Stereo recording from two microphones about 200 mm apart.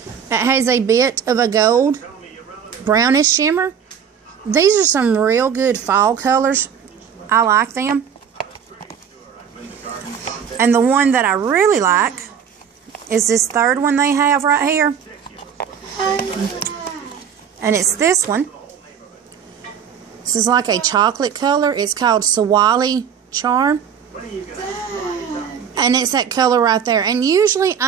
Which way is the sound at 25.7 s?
20° right (ahead or behind).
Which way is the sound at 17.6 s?
15° right (ahead or behind).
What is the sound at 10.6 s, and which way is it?
A woman's voice, 10° right (ahead or behind).